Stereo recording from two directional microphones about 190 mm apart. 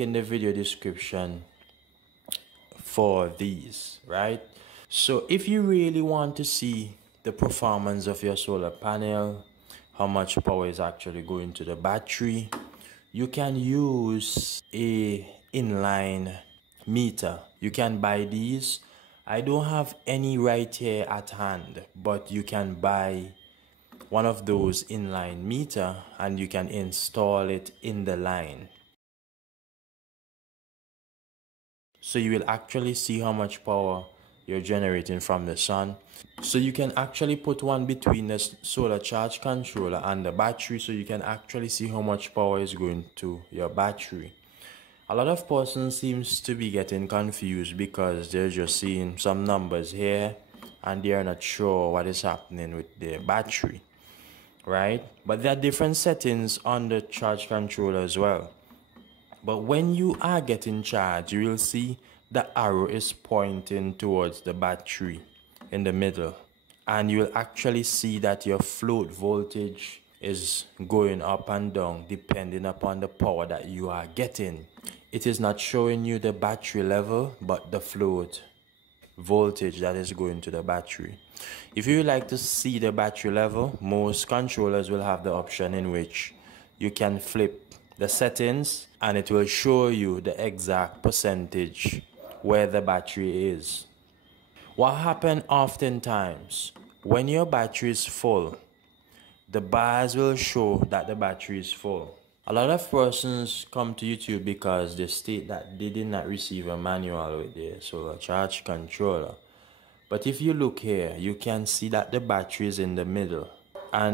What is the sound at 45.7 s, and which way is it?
Speech, 35° right (ahead or behind).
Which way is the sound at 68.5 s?
40° right (ahead or behind).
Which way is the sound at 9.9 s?
40° right (ahead or behind).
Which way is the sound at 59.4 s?
50° right (ahead or behind).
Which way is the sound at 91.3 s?
40° right (ahead or behind).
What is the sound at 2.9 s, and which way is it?
Speech, 45° right (ahead or behind).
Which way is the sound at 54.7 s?
50° right (ahead or behind).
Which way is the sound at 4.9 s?
50° right (ahead or behind).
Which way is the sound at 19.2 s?
45° right (ahead or behind).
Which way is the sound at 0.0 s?
30° right (ahead or behind).